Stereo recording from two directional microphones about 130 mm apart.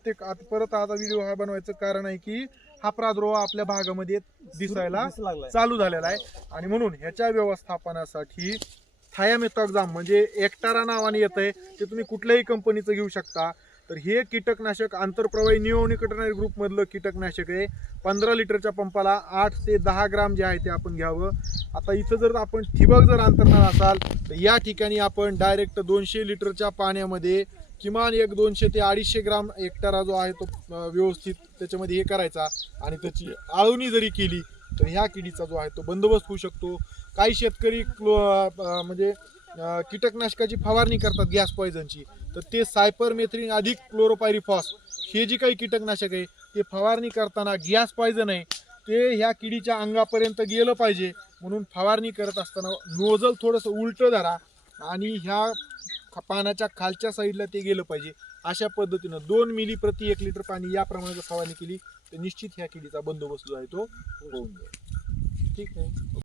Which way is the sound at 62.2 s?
25° right (ahead or behind).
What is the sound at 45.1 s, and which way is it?
Speech, 25° right (ahead or behind).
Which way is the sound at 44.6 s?
Centre (ahead or behind).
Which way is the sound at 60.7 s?
5° right (ahead or behind).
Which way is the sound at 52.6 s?
10° left (ahead or behind).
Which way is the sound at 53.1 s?
5° right (ahead or behind).